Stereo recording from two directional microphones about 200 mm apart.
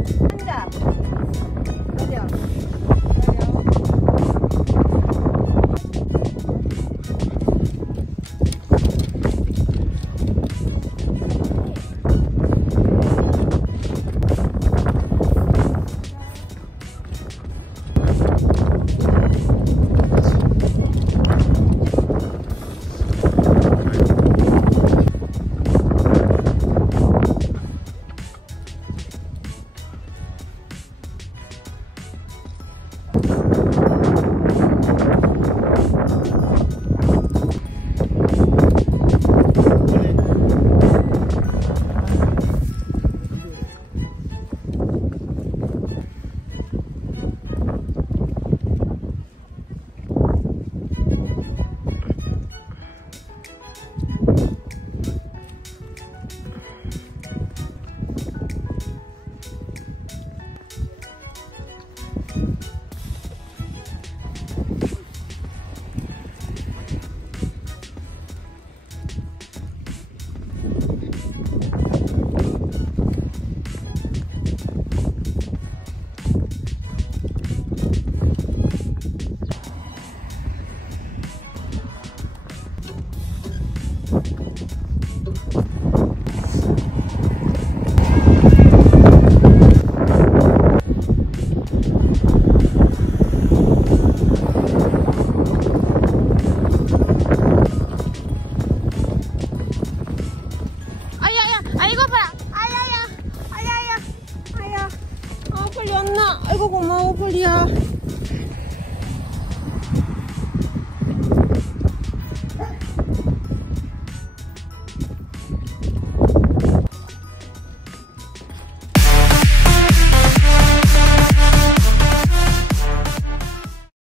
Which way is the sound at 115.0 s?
Centre (ahead or behind).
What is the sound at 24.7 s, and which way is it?
Music, centre (ahead or behind).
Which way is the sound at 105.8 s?
30° right (ahead or behind).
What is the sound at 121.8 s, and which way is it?
Music, centre (ahead or behind).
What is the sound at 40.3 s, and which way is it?
Wind noise, centre (ahead or behind).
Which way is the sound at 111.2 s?
Centre (ahead or behind).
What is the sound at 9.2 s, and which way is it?
Music, centre (ahead or behind).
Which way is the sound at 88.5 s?
Centre (ahead or behind).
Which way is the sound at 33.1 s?
Centre (ahead or behind).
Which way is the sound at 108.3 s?
45° right (ahead or behind).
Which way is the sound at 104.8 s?
Centre (ahead or behind).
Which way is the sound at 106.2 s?
30° right (ahead or behind).